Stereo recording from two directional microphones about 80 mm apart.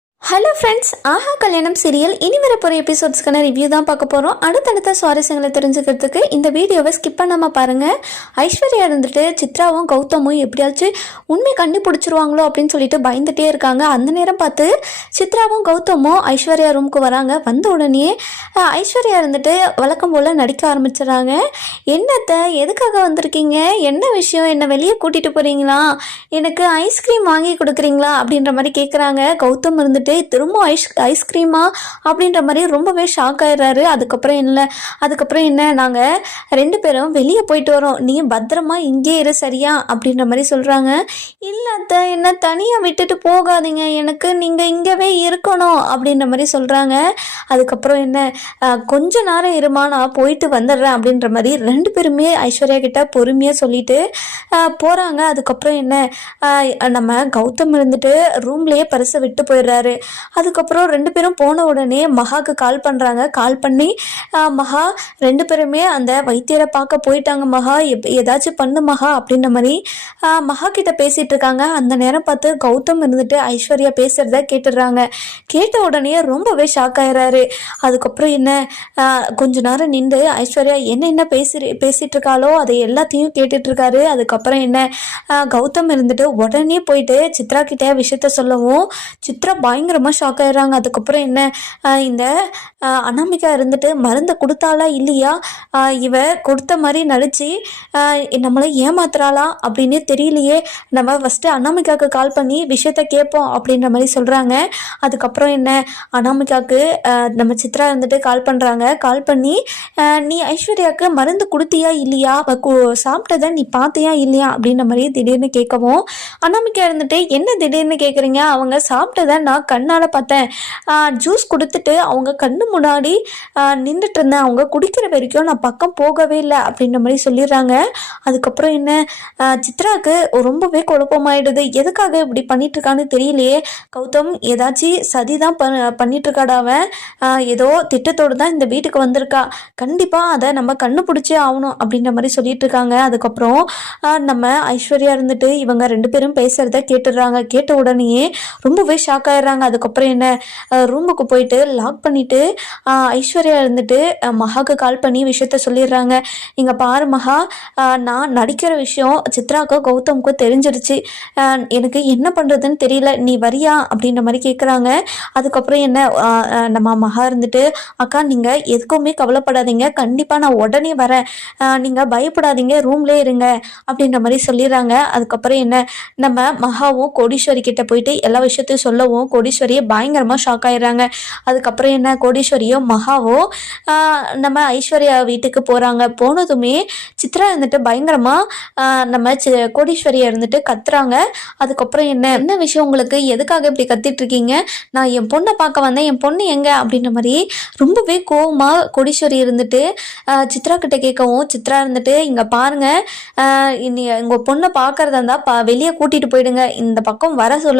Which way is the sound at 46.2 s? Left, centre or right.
Left.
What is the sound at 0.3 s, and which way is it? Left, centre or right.
A woman's voice, left.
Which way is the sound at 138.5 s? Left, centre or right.
Centre.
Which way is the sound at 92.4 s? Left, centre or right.
Left.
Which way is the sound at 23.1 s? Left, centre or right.
Left.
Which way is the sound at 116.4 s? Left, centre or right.
Left.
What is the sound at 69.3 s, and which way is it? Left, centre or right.
A woman's voice, left.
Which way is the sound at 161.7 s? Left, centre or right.
Left.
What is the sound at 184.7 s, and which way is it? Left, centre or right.
A woman's voice, centre.